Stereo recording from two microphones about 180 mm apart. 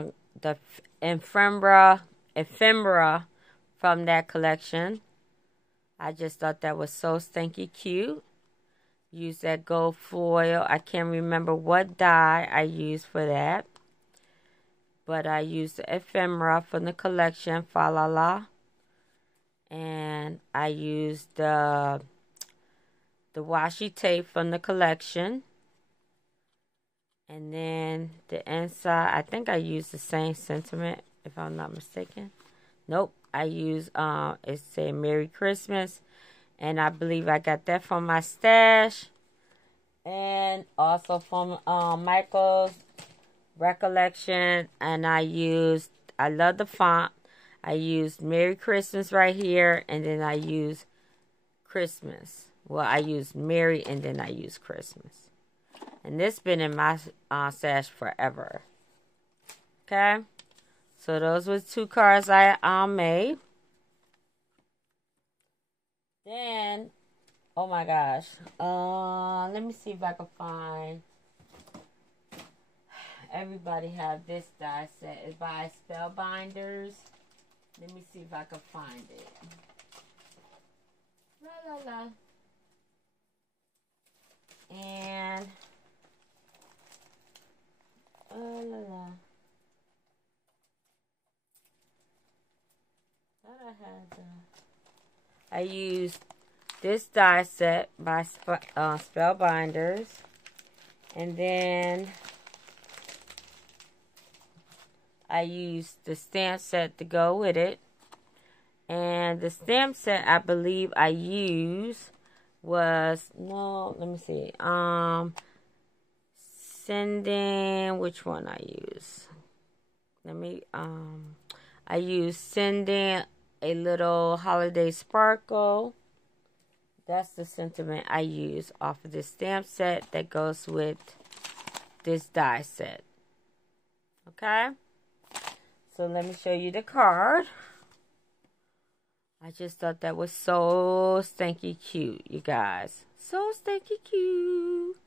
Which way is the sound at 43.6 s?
10° left (ahead or behind).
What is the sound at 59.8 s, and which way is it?
Speech, centre (ahead or behind).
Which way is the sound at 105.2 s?
5° right (ahead or behind).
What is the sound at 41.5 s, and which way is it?
Speech, 25° left (ahead or behind).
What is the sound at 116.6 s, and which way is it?
Speech, centre (ahead or behind).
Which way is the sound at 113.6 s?
30° left (ahead or behind).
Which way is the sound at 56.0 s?
Centre (ahead or behind).